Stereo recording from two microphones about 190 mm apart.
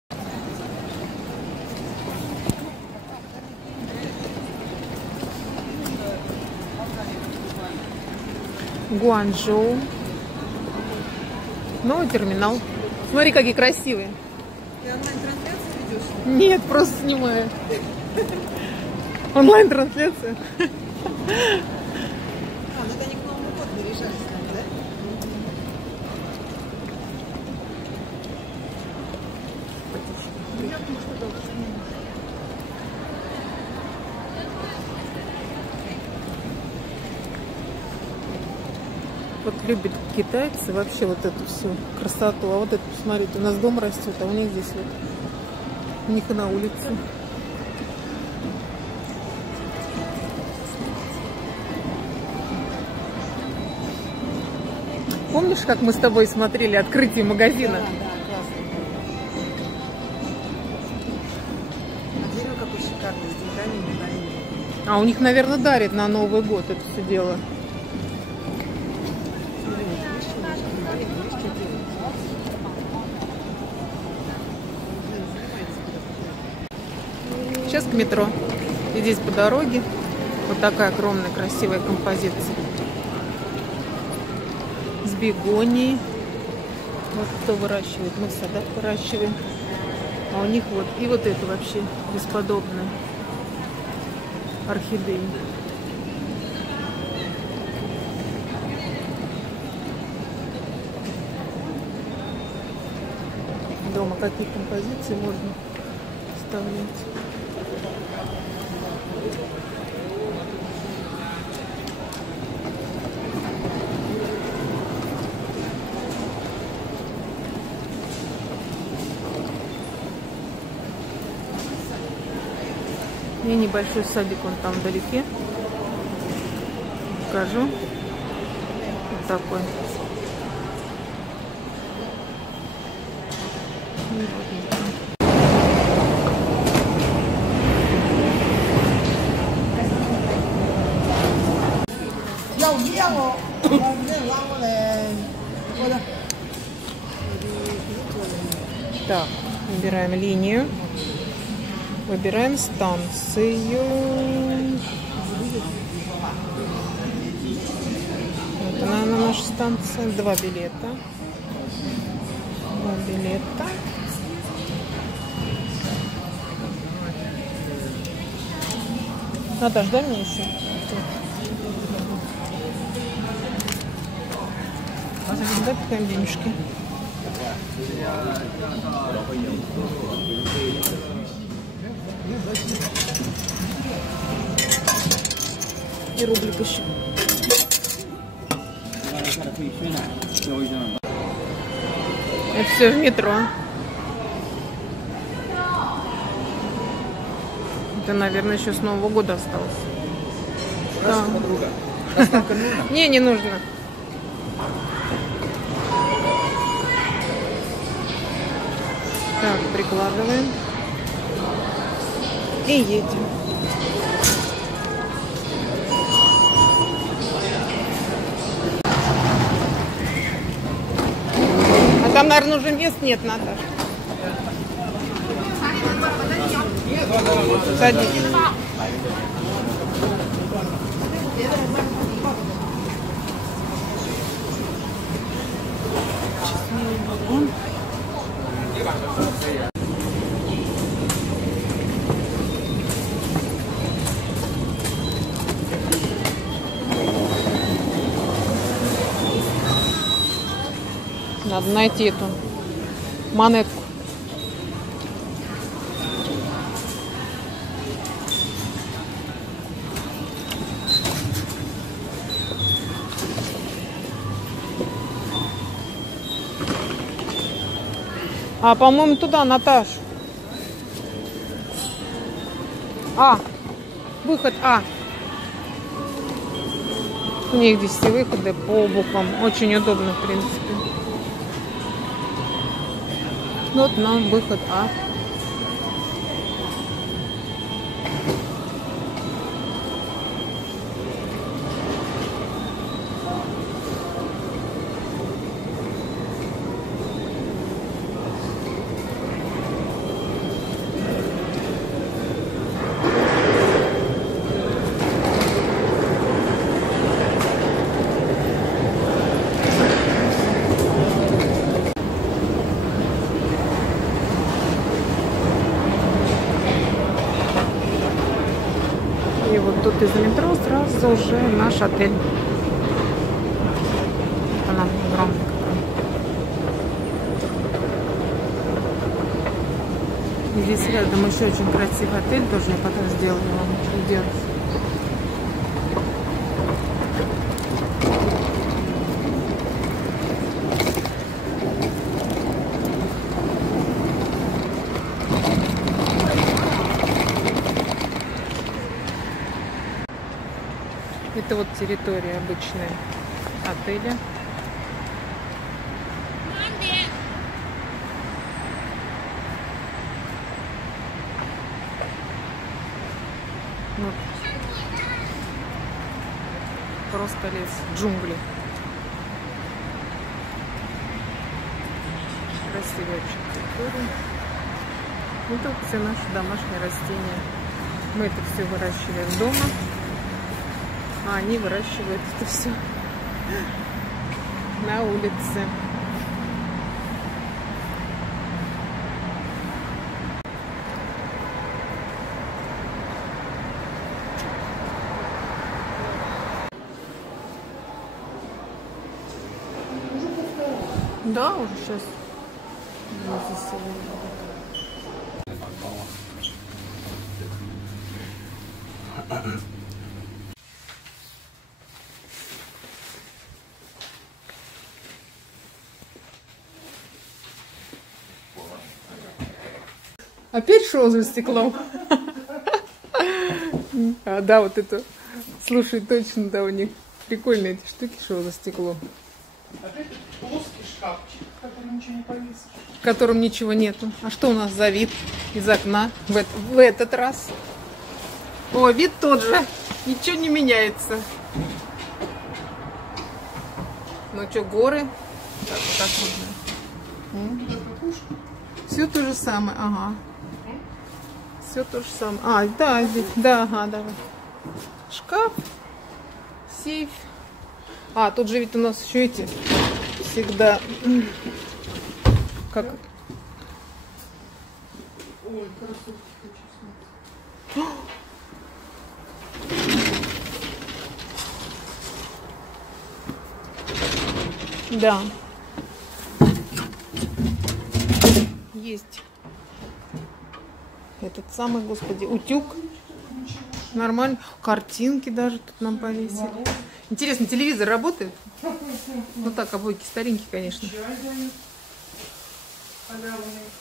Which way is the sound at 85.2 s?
Centre (ahead or behind).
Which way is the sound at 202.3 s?
10° right (ahead or behind).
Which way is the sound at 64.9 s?
5° right (ahead or behind).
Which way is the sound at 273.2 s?
15° left (ahead or behind).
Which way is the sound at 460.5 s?
15° left (ahead or behind).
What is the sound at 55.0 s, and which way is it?
Speech, 15° right (ahead or behind).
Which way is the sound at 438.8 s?
Centre (ahead or behind).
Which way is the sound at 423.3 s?
5° right (ahead or behind).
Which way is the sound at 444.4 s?
Centre (ahead or behind).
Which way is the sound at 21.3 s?
5° right (ahead or behind).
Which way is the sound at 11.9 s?
5° left (ahead or behind).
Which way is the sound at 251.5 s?
Centre (ahead or behind).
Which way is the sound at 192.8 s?
Centre (ahead or behind).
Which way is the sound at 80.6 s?
5° right (ahead or behind).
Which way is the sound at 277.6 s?
Centre (ahead or behind).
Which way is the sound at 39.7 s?
10° right (ahead or behind).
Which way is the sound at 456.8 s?
Centre (ahead or behind).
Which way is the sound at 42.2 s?
25° right (ahead or behind).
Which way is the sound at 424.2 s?
5° right (ahead or behind).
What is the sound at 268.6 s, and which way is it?
Speech, 5° right (ahead or behind).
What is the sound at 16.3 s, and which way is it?
Speech, 10° left (ahead or behind).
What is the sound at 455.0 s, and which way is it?
Speech, centre (ahead or behind).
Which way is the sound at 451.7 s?
15° left (ahead or behind).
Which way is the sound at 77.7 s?
Centre (ahead or behind).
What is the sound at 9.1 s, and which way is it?
Speech, 5° left (ahead or behind).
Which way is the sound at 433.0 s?
Centre (ahead or behind).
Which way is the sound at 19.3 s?
10° left (ahead or behind).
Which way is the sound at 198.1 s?
5° right (ahead or behind).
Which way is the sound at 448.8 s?
15° left (ahead or behind).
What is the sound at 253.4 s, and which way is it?
Speech, 5° right (ahead or behind).